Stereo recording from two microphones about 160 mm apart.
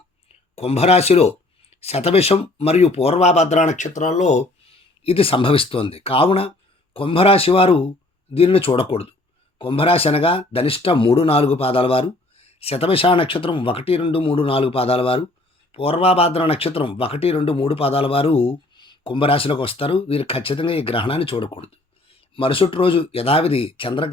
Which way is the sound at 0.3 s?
40° left (ahead or behind).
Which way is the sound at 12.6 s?
35° left (ahead or behind).